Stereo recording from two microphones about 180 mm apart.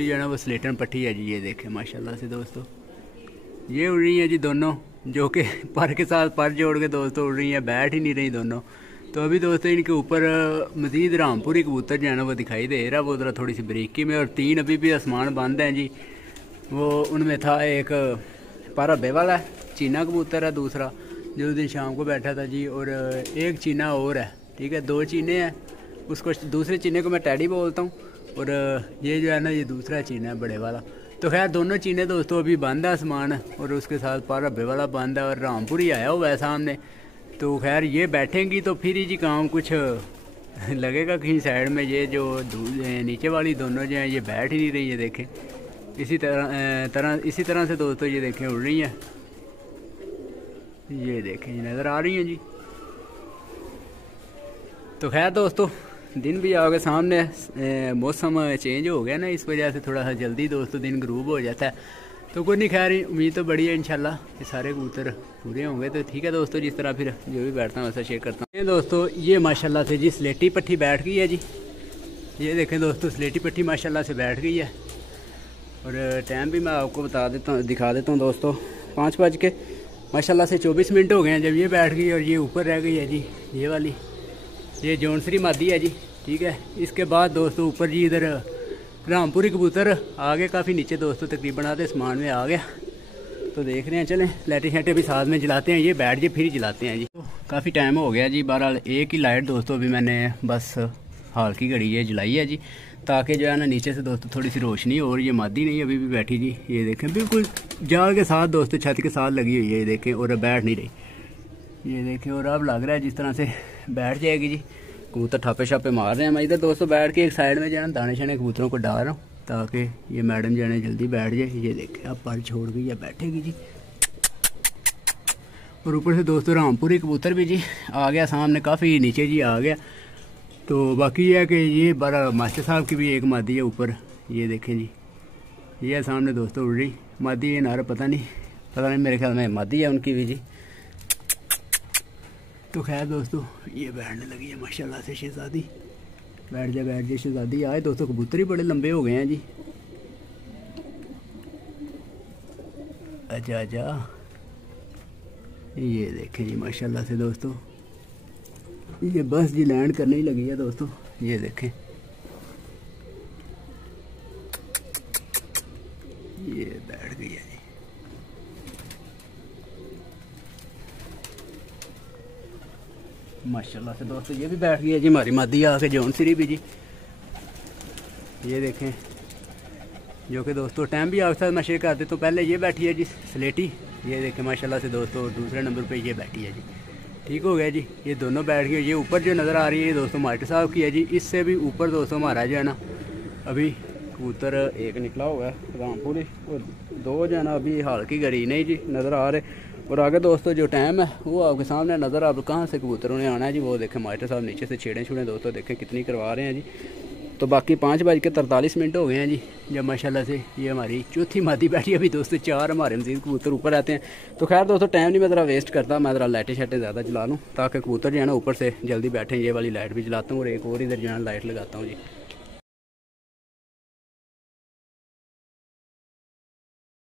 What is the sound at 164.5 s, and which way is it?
Music, 20° right (ahead or behind).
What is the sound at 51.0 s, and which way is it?
A man's voice, 10° right (ahead or behind).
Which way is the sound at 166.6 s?
15° right (ahead or behind).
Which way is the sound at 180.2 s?
5° left (ahead or behind).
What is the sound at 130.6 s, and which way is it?
Speech, 5° right (ahead or behind).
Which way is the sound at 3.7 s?
5° right (ahead or behind).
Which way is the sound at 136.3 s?
10° right (ahead or behind).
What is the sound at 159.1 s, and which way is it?
Speech, 10° right (ahead or behind).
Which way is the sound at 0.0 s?
Centre (ahead or behind).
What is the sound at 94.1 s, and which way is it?
Speech, 15° right (ahead or behind).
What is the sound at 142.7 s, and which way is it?
Speech, 5° right (ahead or behind).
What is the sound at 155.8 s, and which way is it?
Speech, 5° right (ahead or behind).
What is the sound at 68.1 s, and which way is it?
Speech, centre (ahead or behind).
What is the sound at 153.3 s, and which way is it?
Speech, centre (ahead or behind).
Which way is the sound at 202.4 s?
Centre (ahead or behind).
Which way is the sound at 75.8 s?
Centre (ahead or behind).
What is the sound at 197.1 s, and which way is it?
A man's voice, 15° right (ahead or behind).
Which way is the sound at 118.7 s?
20° right (ahead or behind).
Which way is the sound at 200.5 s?
20° left (ahead or behind).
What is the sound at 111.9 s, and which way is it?
Speech, 10° left (ahead or behind).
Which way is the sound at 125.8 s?
5° left (ahead or behind).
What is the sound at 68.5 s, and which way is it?
Speech, 15° left (ahead or behind).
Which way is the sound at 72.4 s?
Centre (ahead or behind).